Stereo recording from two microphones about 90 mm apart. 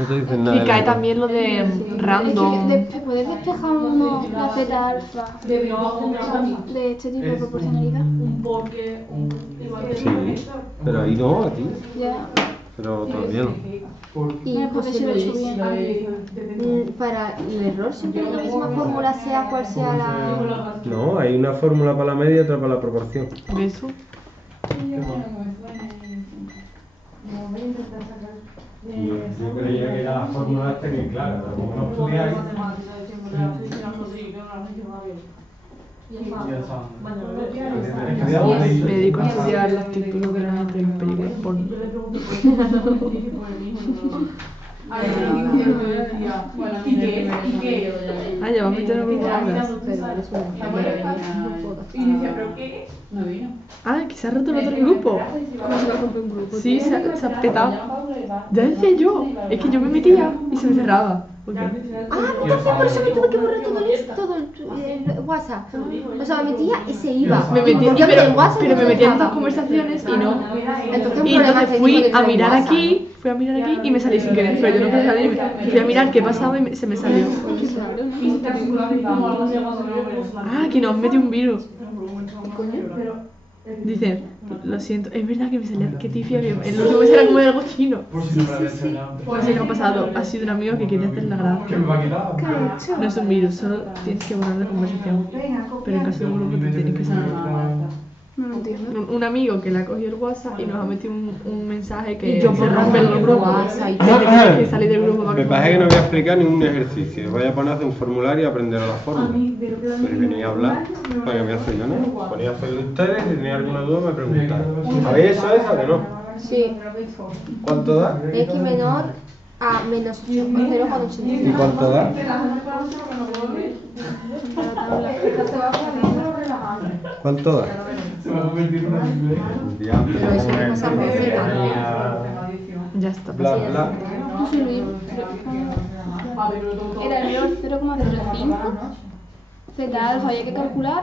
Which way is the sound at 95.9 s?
Centre (ahead or behind).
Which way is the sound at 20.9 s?
25° right (ahead or behind).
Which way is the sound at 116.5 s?
40° right (ahead or behind).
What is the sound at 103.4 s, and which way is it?
A woman's voice, 30° right (ahead or behind).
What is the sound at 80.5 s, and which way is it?
A woman's voice, 5° left (ahead or behind).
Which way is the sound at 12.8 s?
10° right (ahead or behind).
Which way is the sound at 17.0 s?
40° right (ahead or behind).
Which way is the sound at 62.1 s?
35° right (ahead or behind).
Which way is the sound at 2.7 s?
50° left (ahead or behind).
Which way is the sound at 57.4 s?
10° left (ahead or behind).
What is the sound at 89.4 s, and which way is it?
A woman's voice, centre (ahead or behind).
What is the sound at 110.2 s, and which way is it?
Speech, centre (ahead or behind).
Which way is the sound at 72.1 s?
Centre (ahead or behind).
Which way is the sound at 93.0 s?
Centre (ahead or behind).